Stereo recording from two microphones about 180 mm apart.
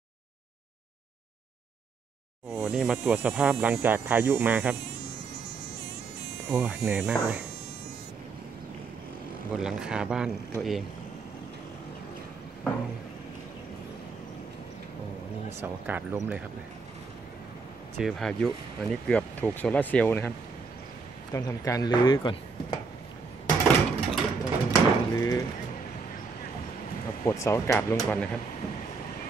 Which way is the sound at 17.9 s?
5° left (ahead or behind).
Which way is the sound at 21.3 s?
15° left (ahead or behind).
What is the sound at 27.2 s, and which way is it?
Speech, 15° left (ahead or behind).